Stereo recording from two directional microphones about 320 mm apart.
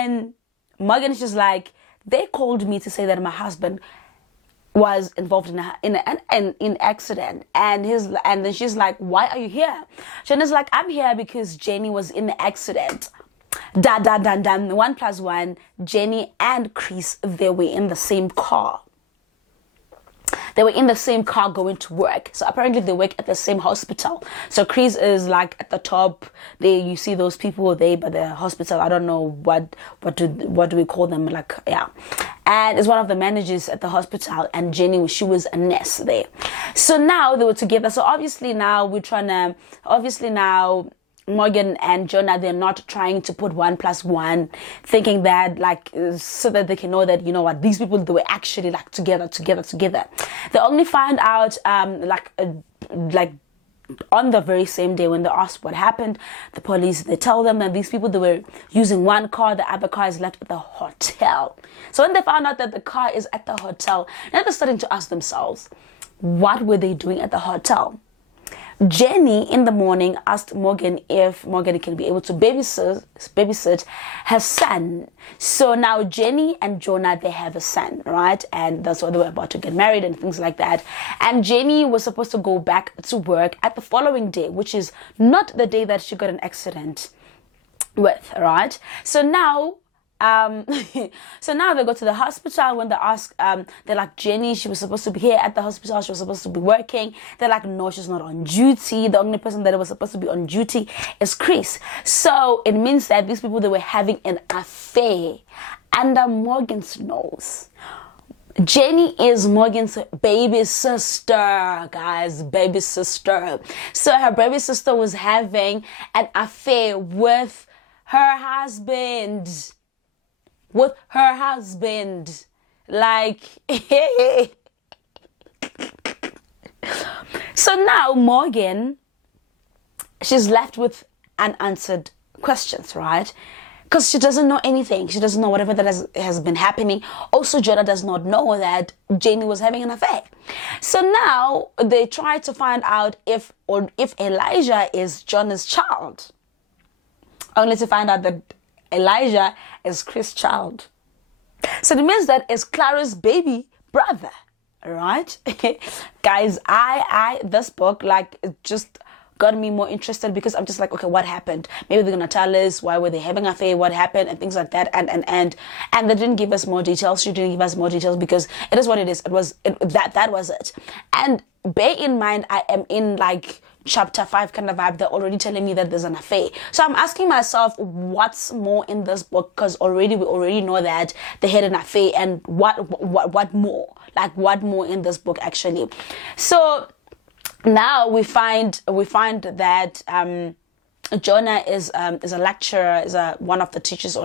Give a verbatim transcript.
And Morgan is just like, they called me to say that my husband was involved in a, in an in, in accident, and his and then she's like, why are you here? Jenna's like, I'm here because Jenny was in the accident. Da da da da. One plus one. Jenny and Chris, they were in the same car. They were in the same car going to work. So apparently they work at the same hospital. So Chris is like at the top. There you see those people there by the hospital. I don't know what what do what do we call them? Like yeah. And it's one of the managers at the hospital, and Jenny, she was a nurse there. So now they were together. So obviously now we're trying to obviously now Morgan and Jonah, they're not trying to put one plus one, thinking that like so that they can know that, you know what, these people, they were actually like together together together. They only find out um like uh, like on the very same day when they asked what happened. The police, they tell them that these people, they were using one car, the other car is left at the hotel. So when they found out that the car is at the hotel, now they're starting to ask themselves, what were they doing at the hotel? Jenny in the morning asked Morgan if Morgan can be able to babysit, babysit her son. So now Jenny and Jonah, they have a son, right? And that's why they were about to get married and things like that. And Jenny was supposed to go back to work at the following day, which is not the day that she got an accident with, right? So now Um, so now they go to the hospital. When they ask, um, they're like, Jenny, she was supposed to be here at the hospital. She was supposed to be working. They're like, no, she's not on duty. The only person that was supposed to be on duty is Chris. So it means that these people, they were having an affair under Morgan's nose. Jenny is Morgan's baby sister, guys, baby sister. So her baby sister was having an affair with her husband. With her husband. Like, so now Morgan, she's left with unanswered questions, right? Because she doesn't know anything. She doesn't know whatever that has, has been happening. Also, Jonah does not know that Jenny was having an affair. So now they try to find out if or if Elijah is Jonah's child. Only to find out that Elijah is Chris' child. So it means that it's Clara's baby brother, right? Guys, I, I, this book, like, it just got me more interested because I'm just like, okay, what happened? Maybe they're gonna tell us why were they having an affair, what happened, and things like that. And and and and they didn't give us more details. She didn't give us more details because it is what it is. It was it, that that was it. And bear in mind, I am in like chapter five kind of vibe. They're already telling me that there's an affair. So I'm asking myself, what's more in this book? Because already we already know that they had an affair, and what what what more? Like what more in this book actually? So now we find we find that um Jonah is um is a lecturer, is a one of the teachers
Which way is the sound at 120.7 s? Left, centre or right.
Centre.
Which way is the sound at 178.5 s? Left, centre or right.
Left.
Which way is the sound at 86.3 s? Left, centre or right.
Centre.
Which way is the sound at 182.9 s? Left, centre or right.
Left.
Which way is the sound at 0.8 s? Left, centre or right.
Centre.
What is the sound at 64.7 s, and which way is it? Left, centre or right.
A woman's voice, centre.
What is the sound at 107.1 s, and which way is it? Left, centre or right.
Speech, left.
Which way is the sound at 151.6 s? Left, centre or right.
Centre.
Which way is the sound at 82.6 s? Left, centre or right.
Centre.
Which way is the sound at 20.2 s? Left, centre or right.
Centre.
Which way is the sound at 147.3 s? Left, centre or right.
Centre.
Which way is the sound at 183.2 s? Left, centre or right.
Centre.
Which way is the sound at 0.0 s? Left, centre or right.
Centre.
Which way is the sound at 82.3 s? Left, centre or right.
Left.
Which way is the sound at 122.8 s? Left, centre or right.
Centre.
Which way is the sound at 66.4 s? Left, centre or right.
Centre.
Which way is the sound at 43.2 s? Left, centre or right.
Centre.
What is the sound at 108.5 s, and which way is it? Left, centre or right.
A woman's voice, centre.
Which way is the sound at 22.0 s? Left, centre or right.
Centre.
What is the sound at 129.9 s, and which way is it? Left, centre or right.
Speech, centre.